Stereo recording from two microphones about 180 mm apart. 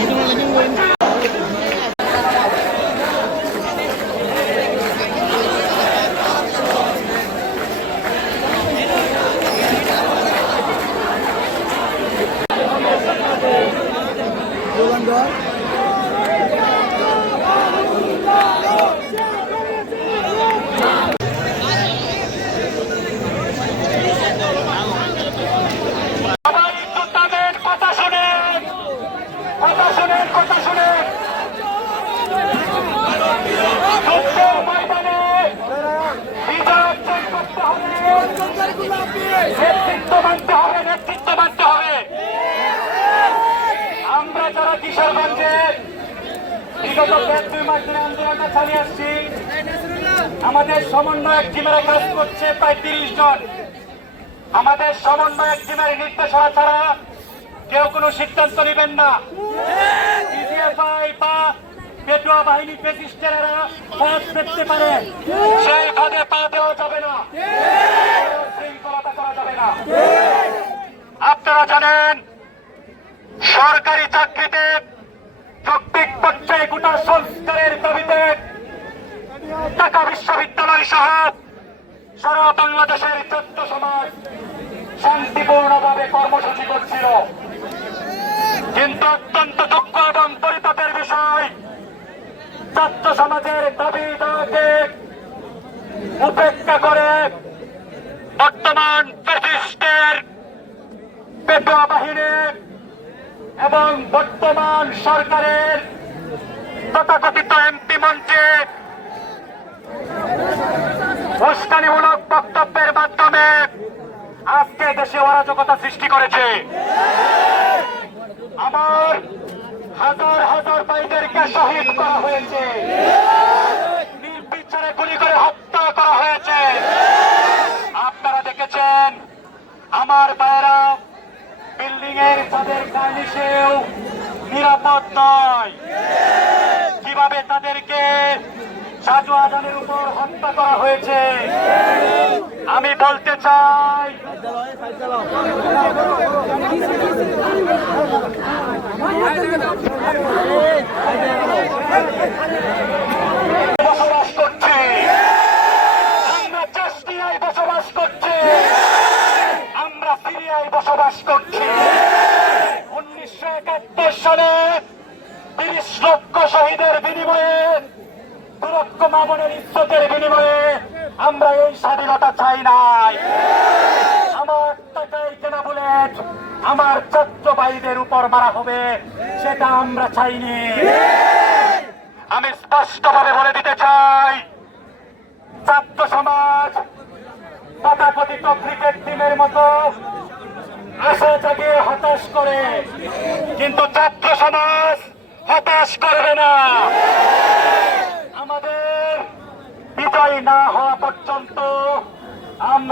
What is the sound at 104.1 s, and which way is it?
Speech, 10° left (ahead or behind).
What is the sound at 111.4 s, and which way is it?
Speech, 10° left (ahead or behind).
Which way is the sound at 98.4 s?
5° left (ahead or behind).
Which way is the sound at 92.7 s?
10° left (ahead or behind).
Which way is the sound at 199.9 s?
10° left (ahead or behind).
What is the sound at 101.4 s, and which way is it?
Speech, 10° left (ahead or behind).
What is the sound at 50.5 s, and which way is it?
A man's voice, 30° left (ahead or behind).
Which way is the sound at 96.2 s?
10° left (ahead or behind).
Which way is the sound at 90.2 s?
25° left (ahead or behind).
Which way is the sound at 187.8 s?
15° left (ahead or behind).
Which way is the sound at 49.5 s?
65° left (ahead or behind).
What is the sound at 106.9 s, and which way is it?
Speech, 10° left (ahead or behind).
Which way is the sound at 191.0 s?
20° left (ahead or behind).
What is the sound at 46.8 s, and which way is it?
Speech, 30° left (ahead or behind).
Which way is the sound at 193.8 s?
15° left (ahead or behind).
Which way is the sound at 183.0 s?
10° left (ahead or behind).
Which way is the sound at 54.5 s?
35° left (ahead or behind).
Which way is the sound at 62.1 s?
35° left (ahead or behind).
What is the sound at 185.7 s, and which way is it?
A man's voice, 10° left (ahead or behind).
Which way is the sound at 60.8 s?
35° left (ahead or behind).